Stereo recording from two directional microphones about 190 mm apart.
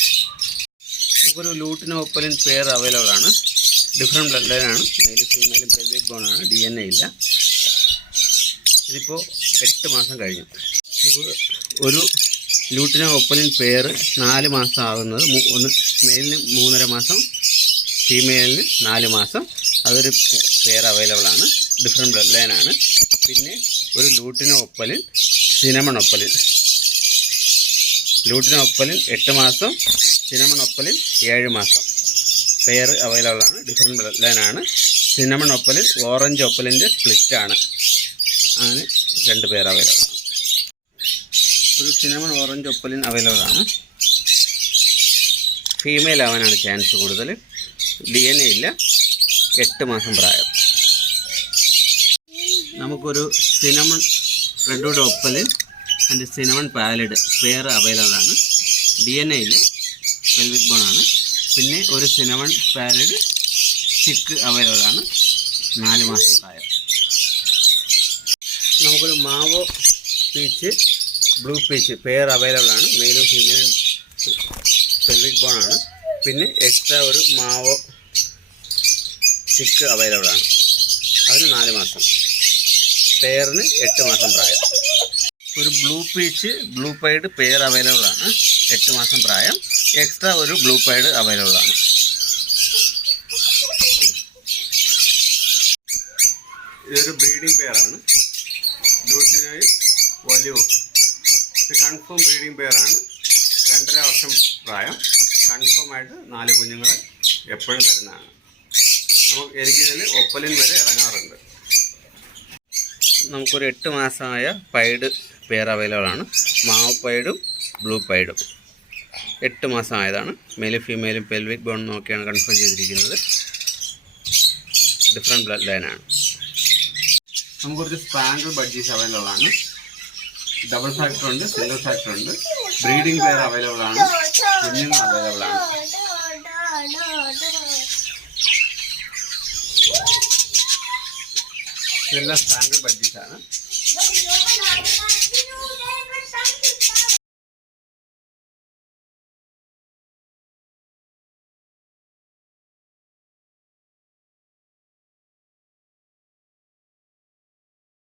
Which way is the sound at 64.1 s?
5° right (ahead or behind).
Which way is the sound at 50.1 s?
10° right (ahead or behind).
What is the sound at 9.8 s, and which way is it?
Speech, 5° right (ahead or behind).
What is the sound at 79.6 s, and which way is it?
Speech, 5° right (ahead or behind).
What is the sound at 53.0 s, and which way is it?
Speech, centre (ahead or behind).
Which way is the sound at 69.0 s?
15° right (ahead or behind).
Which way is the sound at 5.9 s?
5° right (ahead or behind).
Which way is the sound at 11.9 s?
Centre (ahead or behind).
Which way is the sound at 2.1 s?
5° right (ahead or behind).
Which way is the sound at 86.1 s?
5° left (ahead or behind).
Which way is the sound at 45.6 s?
5° right (ahead or behind).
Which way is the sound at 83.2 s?
5° right (ahead or behind).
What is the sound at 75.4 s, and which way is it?
Speech, 20° right (ahead or behind).